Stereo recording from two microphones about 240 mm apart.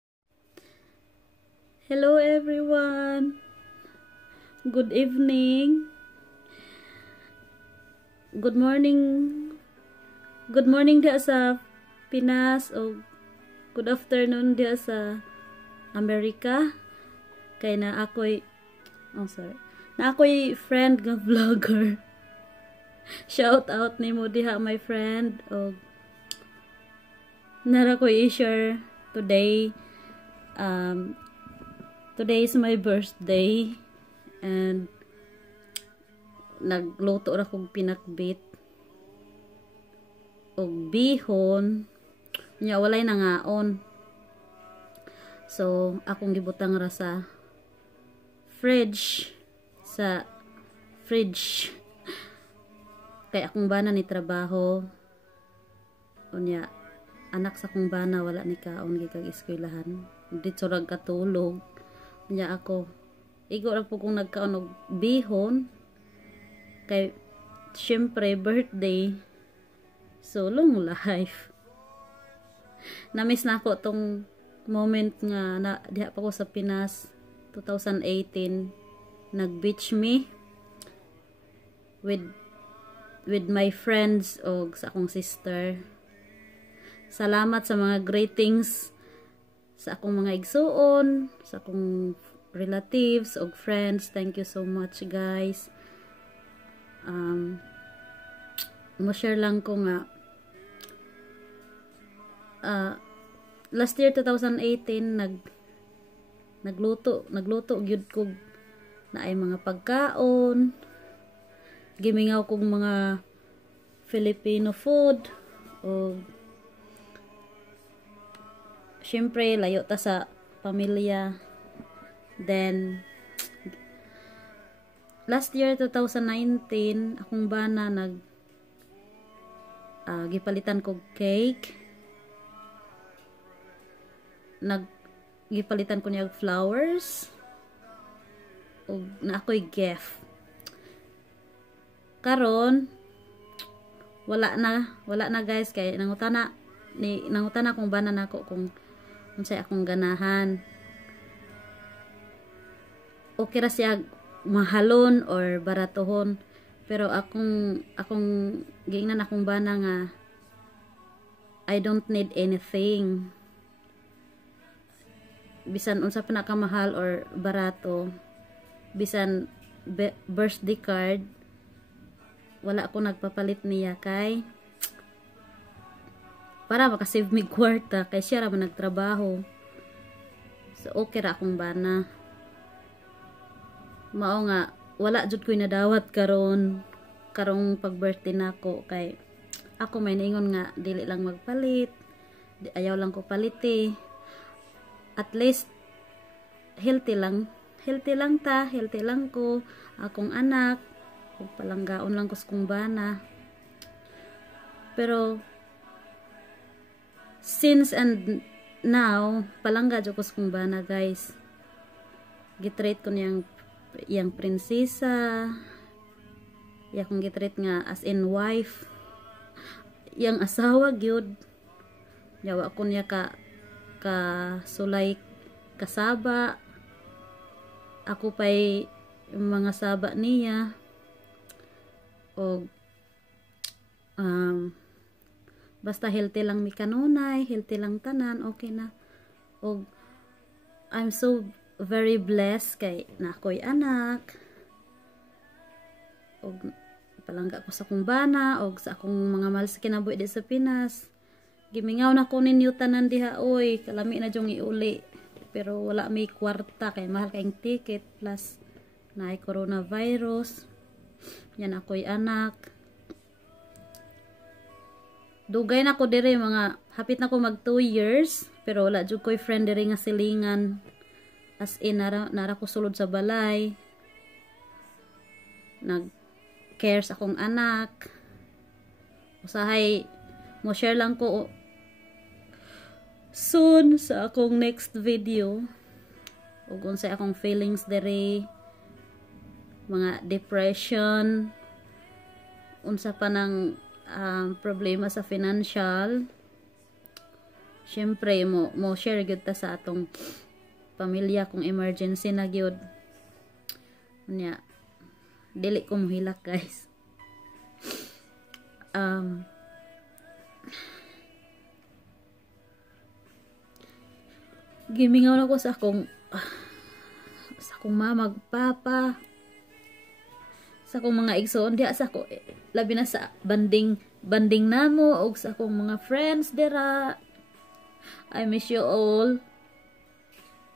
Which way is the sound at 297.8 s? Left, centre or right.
Centre.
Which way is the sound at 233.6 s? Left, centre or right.
Centre.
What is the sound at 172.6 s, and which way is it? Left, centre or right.
Speech, centre.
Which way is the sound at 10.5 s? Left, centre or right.
Centre.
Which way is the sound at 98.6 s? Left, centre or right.
Centre.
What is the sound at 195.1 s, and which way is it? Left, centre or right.
Speech, centre.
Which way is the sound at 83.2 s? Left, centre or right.
Centre.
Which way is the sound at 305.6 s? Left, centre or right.
Centre.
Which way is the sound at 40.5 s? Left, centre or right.
Centre.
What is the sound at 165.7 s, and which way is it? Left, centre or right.
Speech, centre.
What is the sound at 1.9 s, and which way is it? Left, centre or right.
Speech, centre.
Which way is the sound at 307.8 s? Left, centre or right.
Centre.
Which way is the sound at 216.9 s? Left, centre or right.
Centre.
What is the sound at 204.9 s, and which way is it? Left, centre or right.
Speech, centre.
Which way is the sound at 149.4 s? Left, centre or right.
Centre.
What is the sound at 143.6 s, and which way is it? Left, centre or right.
Music, centre.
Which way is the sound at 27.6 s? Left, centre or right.
Centre.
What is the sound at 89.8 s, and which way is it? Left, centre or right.
Speech, centre.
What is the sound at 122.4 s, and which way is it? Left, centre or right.
Speech, centre.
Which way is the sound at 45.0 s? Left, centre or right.
Centre.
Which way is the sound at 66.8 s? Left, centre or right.
Centre.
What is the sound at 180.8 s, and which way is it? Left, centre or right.
Speech, centre.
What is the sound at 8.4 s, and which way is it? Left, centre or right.
Speech, centre.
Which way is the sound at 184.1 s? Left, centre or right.
Centre.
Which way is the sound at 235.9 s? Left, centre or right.
Centre.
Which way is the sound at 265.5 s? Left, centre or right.
Centre.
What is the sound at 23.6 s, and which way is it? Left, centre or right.
Speech, centre.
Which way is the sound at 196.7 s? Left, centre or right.
Centre.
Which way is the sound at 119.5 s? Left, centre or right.
Centre.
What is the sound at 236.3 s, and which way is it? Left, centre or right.
Speech, centre.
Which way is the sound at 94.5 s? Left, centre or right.
Centre.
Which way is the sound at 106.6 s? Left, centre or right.
Centre.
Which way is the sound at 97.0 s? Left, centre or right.
Centre.